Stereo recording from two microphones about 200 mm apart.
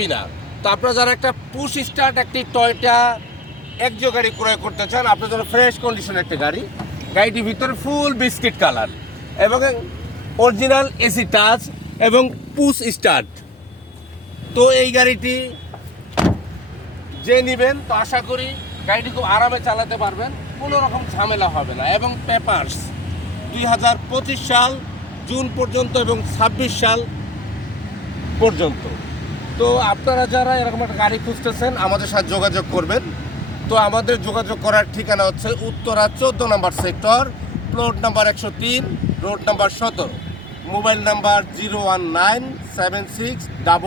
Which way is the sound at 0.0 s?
30° left (ahead or behind).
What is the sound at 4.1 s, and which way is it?
Speech, 15° left (ahead or behind).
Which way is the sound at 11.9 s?
35° left (ahead or behind).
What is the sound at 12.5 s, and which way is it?
Speech, 50° left (ahead or behind).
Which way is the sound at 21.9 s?
30° left (ahead or behind).